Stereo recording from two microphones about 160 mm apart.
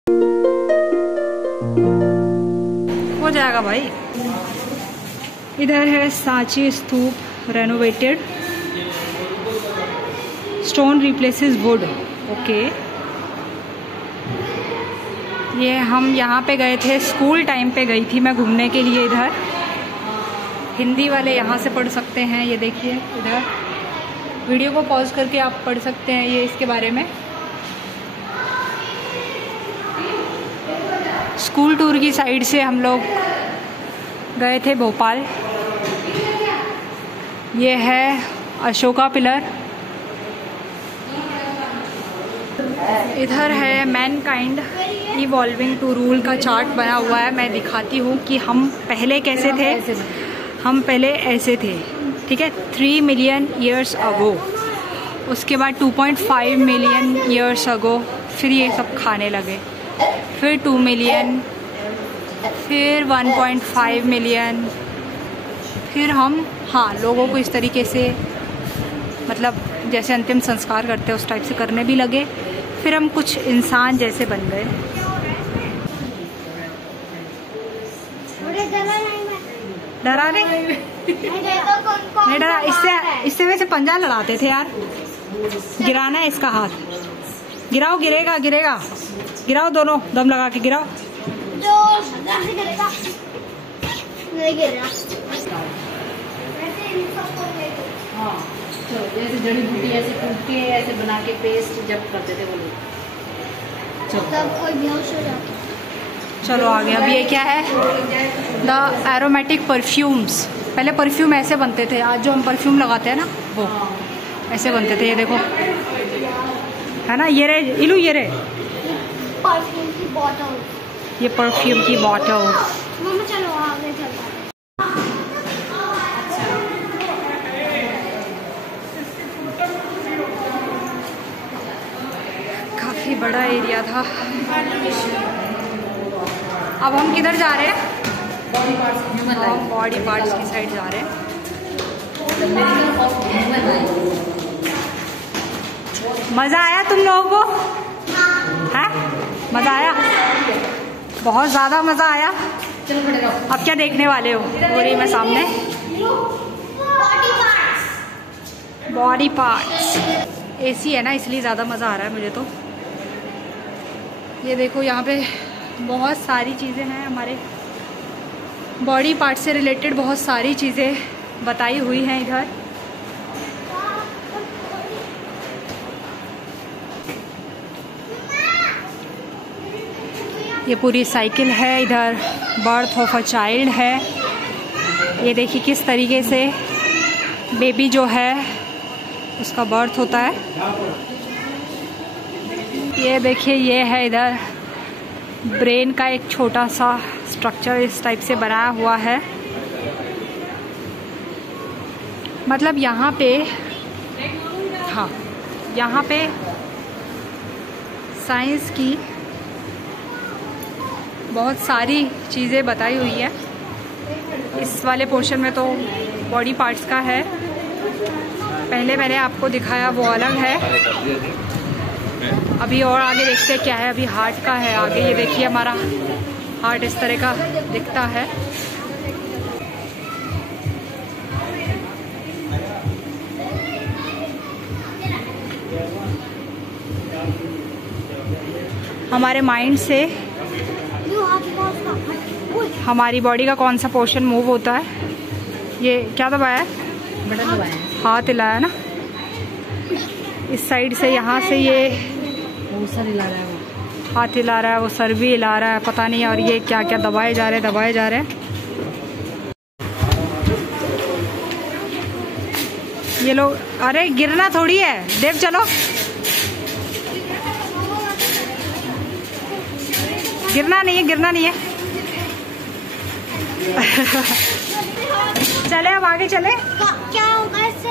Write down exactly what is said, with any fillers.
हो जाएगा भाई। इधर है सांची स्तूप renovated, stone replaces would. Okay, ये हम यहाँ पे गए थे, स्कूल टाइम पे गई थी मैं घूमने के लिए इधर। हिंदी वाले यहाँ से पढ़ सकते हैं, ये देखिए इधर वीडियो को पॉज करके आप पढ़ सकते हैं ये इसके बारे में। स्कूल टूर की साइड से हम लोग गए थे भोपाल। ये है अशोका पिलर। इधर है मैनकाइंड इवॉल्विंग टू रूल का चार्ट बना हुआ है। मैं दिखाती हूँ कि हम पहले कैसे थे। हम पहले ऐसे थे, ठीक है, थ्री मिलियन ईयर्स अगो, उसके बाद two point five million years ago फिर ये सब खाने लगे, फिर टू मिलियन, फिर वन पॉइंट फाइव मिलियन, फिर हम हाँ लोगों को इस तरीके से मतलब जैसे अंतिम संस्कार करते हैं उस टाइप से करने भी लगे। फिर हम कुछ इंसान जैसे बन गए। डरा रहे नहीं डरा, इससे इससे वैसे पंजा लड़ाते थे यार। गिराना है इसका हाथ, गिराओ, गिरेगा गिरेगा, गिराओ दोनों, दम लगा के गिराओ। नहीं गिर रहा। हाँ, तो जैसे जड़ी बूटी ऐसे कूट के ऐसे बना के पेस्ट जब करते थे वो लोग, तब कोई बेहोश हो जाता। चलो आगे। अब ये क्या है, द एरोमेटिक परफ्यूम्स। पहले परफ्यूम ऐसे बनते थे, आज जो हम परफ्यूम लगाते हैं ना वो ऐसे बनते थे। ये देखो है ना, ये रे इलू, ये रे परफ्यूम की बॉटल, ये परफ्यूम की बॉटल। चलो आगे चलते हैं। काफी बड़ा एरिया था। अब हम किधर जा रहे हैं? Body parts, human life, body parts की साइड जा रहे हैं। मज़ा आया तुम लोगों को? हाँ, मज़ा आया, बहुत ज़्यादा मज़ा आया। अब क्या देखने वाले हो? हो रही मैं सामने body parts. Body parts AC है ना, इसलिए ज़्यादा मज़ा आ रहा है मुझे तो। ये देखो यहाँ पे बहुत सारी चीज़ें हैं, हमारे बॉडी पार्ट से रिलेटेड बहुत सारी चीज़ें बताई हुई हैं इधर। ये पूरी साइकिल है। इधर बर्थ ऑफ अ चाइल्ड है। ये देखिए किस तरीके से बेबी जो है उसका बर्थ होता है। ये देखिए, ये है इधर ब्रेन का एक छोटा सा स्ट्रक्चर इस टाइप से बनाया हुआ है। मतलब यहाँ पे, हाँ यहाँ पे साइंस की बहुत सारी चीज़ें बताई हुई है। इस वाले पोर्शन में तो बॉडी पार्ट्स का है, पहले मैंने आपको दिखाया वो अलग है। अभी और आगे देखते हैं क्या है। अभी हार्ट का है आगे। ये देखिए हमारा हार्ट इस तरह का दिखता है। हमारे माइंड से हमारी बॉडी का कौन सा पोर्शन मूव होता है। ये क्या दबाया है? बटन दबाया है, हाथ हिलाया ना इस साइड से। यहाँ से ये वो सर हिला रहा है, वो हाथ हिला रहा है, वो सर भी हिला रहा है, पता नहीं। और ये क्या क्या दबाए जा रहे हैं, दबाए जा रहे हैं। ये लोग, अरे गिरना थोड़ी है देव, चलो गिरना नहीं है, गिरना नहीं है। चले अब आगे चले। क्या होगा इससे?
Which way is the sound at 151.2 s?
20° left (ahead or behind).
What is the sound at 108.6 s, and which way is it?
A woman's voice, centre (ahead or behind).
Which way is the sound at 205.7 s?
5° left (ahead or behind).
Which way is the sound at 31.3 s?
5° left (ahead or behind).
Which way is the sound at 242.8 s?
5° left (ahead or behind).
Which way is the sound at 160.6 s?
5° left (ahead or behind).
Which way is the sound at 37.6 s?
5° left (ahead or behind).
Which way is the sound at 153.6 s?
10° left (ahead or behind).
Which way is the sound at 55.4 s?
Centre (ahead or behind).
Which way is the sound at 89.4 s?
35° left (ahead or behind).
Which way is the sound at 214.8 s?
5° left (ahead or behind).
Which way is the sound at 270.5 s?
5° left (ahead or behind).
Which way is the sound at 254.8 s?
10° left (ahead or behind).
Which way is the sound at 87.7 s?
35° left (ahead or behind).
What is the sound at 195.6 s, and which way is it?
A woman's voice, 5° left (ahead or behind).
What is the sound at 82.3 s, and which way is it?
A woman's voice, 10° left (ahead or behind).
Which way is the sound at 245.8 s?
5° left (ahead or behind).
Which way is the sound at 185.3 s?
5° left (ahead or behind).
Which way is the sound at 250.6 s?
10° left (ahead or behind).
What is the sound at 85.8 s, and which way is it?
Speech, 40° left (ahead or behind).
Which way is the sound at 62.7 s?
5° right (ahead or behind).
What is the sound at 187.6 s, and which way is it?
A woman's voice, 5° left (ahead or behind).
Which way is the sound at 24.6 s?
10° right (ahead or behind).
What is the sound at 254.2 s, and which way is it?
A woman's voice, 10° left (ahead or behind).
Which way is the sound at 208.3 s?
Centre (ahead or behind).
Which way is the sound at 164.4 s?
Centre (ahead or behind).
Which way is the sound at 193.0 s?
5° left (ahead or behind).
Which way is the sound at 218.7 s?
10° left (ahead or behind).